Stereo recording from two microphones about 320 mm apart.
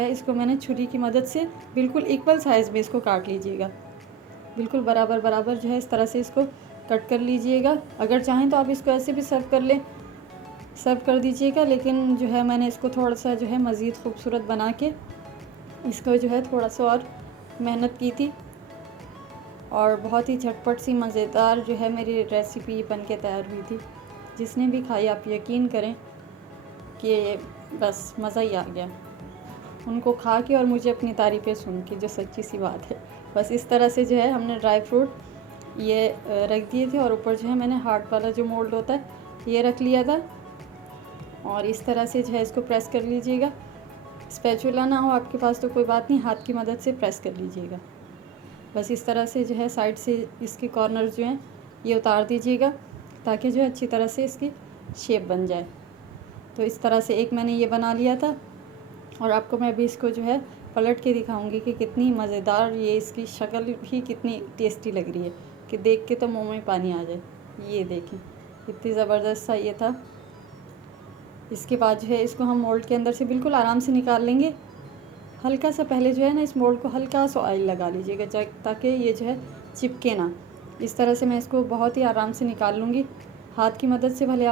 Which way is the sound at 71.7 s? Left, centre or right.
Centre.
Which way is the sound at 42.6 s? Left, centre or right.
Centre.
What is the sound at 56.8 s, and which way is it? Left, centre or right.
A woman's voice, centre.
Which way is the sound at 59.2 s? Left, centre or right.
Centre.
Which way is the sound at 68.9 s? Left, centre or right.
Centre.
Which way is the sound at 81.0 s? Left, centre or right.
Centre.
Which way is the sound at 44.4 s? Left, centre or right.
Centre.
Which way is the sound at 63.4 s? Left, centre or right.
Centre.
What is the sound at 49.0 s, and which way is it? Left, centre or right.
A woman's voice, centre.